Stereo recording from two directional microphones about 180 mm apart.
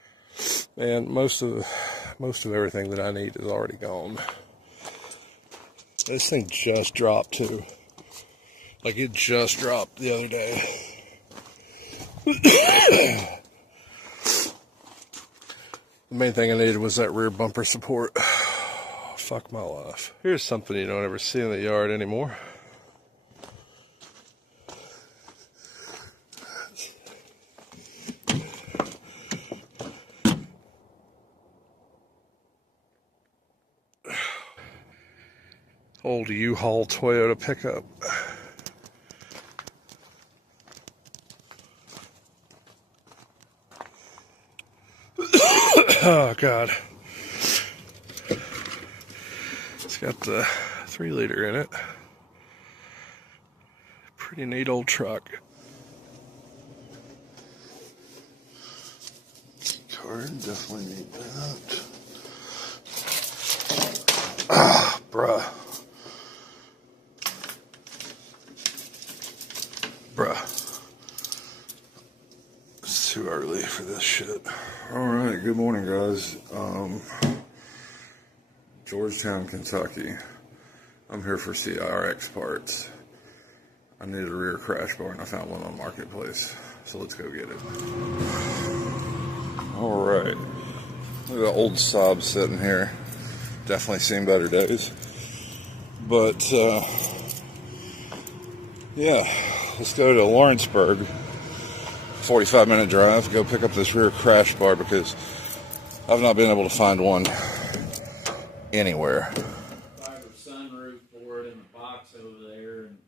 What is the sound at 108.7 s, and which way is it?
Speech, 15° left (ahead or behind).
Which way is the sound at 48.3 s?
30° left (ahead or behind).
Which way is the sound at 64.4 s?
15° left (ahead or behind).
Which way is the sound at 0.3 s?
25° left (ahead or behind).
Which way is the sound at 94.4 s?
35° left (ahead or behind).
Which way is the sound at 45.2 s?
35° left (ahead or behind).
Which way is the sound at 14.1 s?
15° left (ahead or behind).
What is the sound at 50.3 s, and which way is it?
Speech, 20° left (ahead or behind).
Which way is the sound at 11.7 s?
60° left (ahead or behind).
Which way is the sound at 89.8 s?
20° left (ahead or behind).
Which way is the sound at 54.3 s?
15° left (ahead or behind).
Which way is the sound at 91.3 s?
30° left (ahead or behind).